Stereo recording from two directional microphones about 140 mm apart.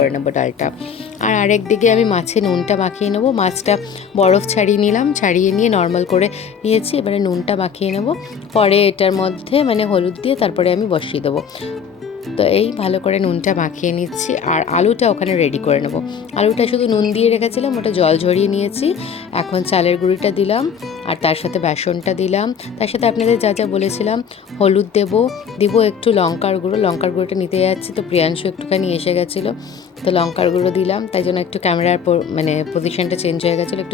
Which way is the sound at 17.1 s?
45° left (ahead or behind).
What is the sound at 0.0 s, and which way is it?
A woman's voice, 60° left (ahead or behind).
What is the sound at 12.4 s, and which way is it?
Speech, 45° left (ahead or behind).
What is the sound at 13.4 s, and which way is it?
A woman's voice, 65° left (ahead or behind).